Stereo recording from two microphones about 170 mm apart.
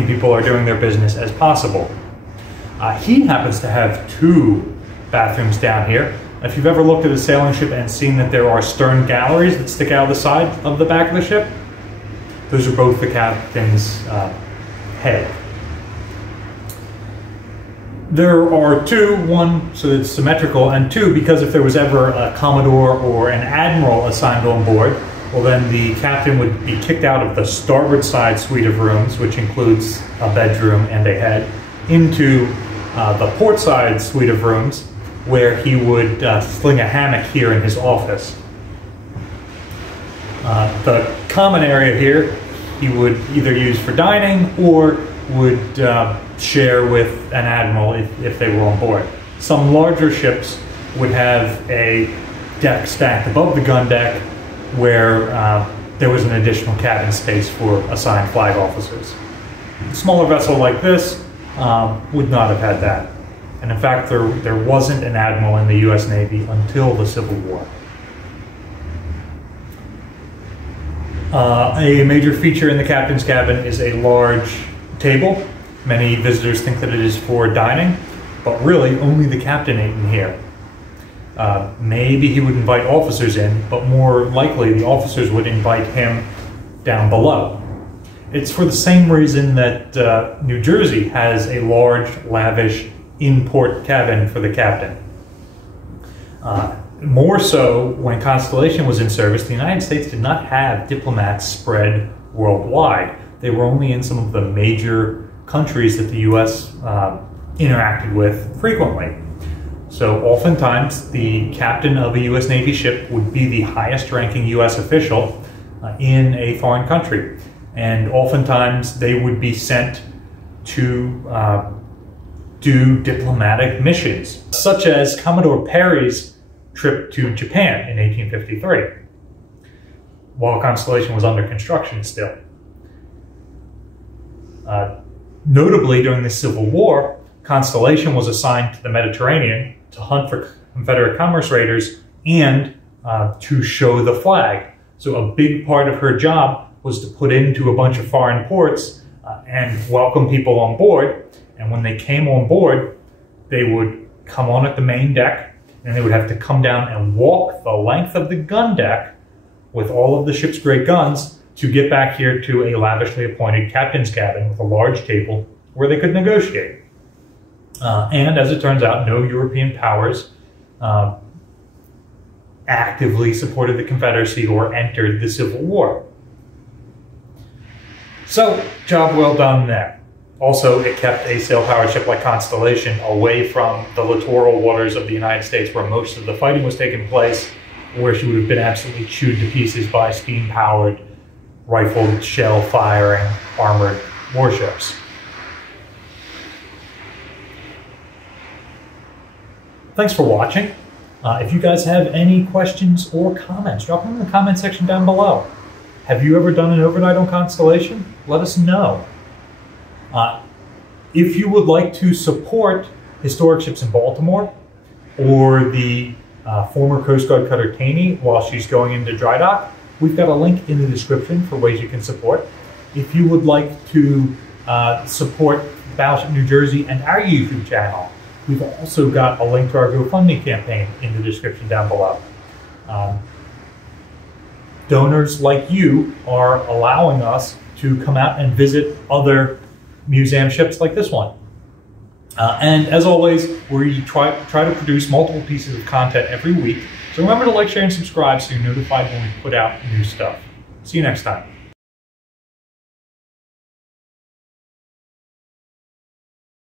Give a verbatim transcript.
people are doing their business as possible. Uh, he happens to have two bathrooms down here. If you've ever looked at a sailing ship and seen that there are stern galleries that stick out of the side of the back of the ship, those are both the captain's uh, head. There are two, one so it's symmetrical, and two because if there was ever a commodore or an admiral assigned on board, well then the captain would be kicked out of the starboard side suite of rooms, which includes a bedroom and a head, into uh, the port side suite of rooms, where he would uh, sling a hammock here in his office. Uh, the common area here he would either use for dining or would uh, share with an admiral if, if they were on board. Some larger ships would have a deck stacked above the gun deck where uh, there was an additional cabin space for assigned flag officers. A smaller vessel like this um, would not have had that. And in fact, there, there wasn't an admiral in the U S Navy until the Civil War. Uh, a major feature in the captain's cabin is a large table. Many visitors think that it is for dining, but really only the captain ate in here. Uh, maybe he would invite officers in, but more likely the officers would invite him down below. It's for the same reason that uh, New Jersey has a large, lavish, in-port cabin for the captain. Uh, more so, when Constellation was in service, the United States did not have diplomats spread worldwide. They were only in some of the major countries that the U S uh, interacted with frequently. So oftentimes, the captain of a U S Navy ship would be the highest-ranking U S official uh, in a foreign country. And oftentimes, they would be sent to uh, do diplomatic missions, such as Commodore Perry's trip to Japan in eighteen fifty-three, while Constellation was under construction still. Uh, notably, during the Civil War, Constellation was assigned to the Mediterranean to hunt for Confederate commerce raiders and uh, to show the flag. So a big part of her job was to put into a bunch of foreign ports uh, and welcome people on board. And when they came on board, they would come on at the main deck, and they would have to come down and walk the length of the gun deck with all of the ship's great guns to get back here to a lavishly appointed captain's cabin with a large table where they could negotiate. Uh, and as it turns out, no European powers uh, actively supported the Confederacy or entered the Civil War. So, job well done there. Also, it kept a sail-powered ship like Constellation away from the littoral waters of the United States where most of the fighting was taking place, where she would have been absolutely chewed to pieces by steam-powered, rifled, shell-firing, armored warships. Thanks for watching. Uh, if you guys have any questions or comments, drop them in the comment section down below. Have you ever done an overnight on Constellation? Let us know. Uh, if you would like to support Historic Ships in Baltimore or the uh, former Coast Guard cutter Taney while she's going into dry dock, we've got a link in the description for ways you can support. If you would like to uh, support Battleship New Jersey and our YouTube channel, we've also got a link to our GoFundMe campaign in the description down below. Um, donors like you are allowing us to come out and visit other museum ships like this one. Uh, and as always, we try, try to produce multiple pieces of content every week. So remember to like, share, and subscribe so you're notified when we put out new stuff. See you next time.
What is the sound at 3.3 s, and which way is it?
Speech, 15° right (ahead or behind).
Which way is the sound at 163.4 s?
10° right (ahead or behind).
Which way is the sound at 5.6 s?
10° right (ahead or behind).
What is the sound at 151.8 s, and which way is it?
Speech, 10° right (ahead or behind).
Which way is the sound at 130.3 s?
15° right (ahead or behind).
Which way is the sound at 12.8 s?
10° right (ahead or behind).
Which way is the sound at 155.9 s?
15° right (ahead or behind).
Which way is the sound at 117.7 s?
15° right (ahead or behind).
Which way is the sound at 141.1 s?
15° right (ahead or behind).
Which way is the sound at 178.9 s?
10° right (ahead or behind).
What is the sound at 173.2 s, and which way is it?
Speech, 10° right (ahead or behind).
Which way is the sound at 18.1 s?
15° right (ahead or behind).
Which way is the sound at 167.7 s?
10° right (ahead or behind).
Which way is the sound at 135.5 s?
10° right (ahead or behind).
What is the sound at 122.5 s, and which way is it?
Speech, 15° right (ahead or behind).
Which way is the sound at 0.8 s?
15° right (ahead or behind).